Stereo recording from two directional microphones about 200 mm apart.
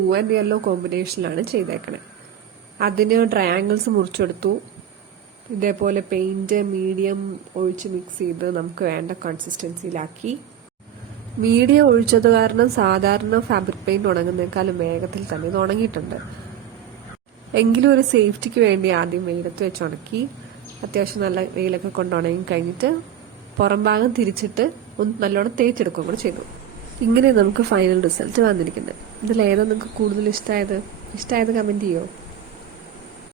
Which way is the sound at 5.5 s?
40° right (ahead or behind).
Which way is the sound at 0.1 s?
50° right (ahead or behind).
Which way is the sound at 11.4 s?
50° right (ahead or behind).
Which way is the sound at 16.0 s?
65° right (ahead or behind).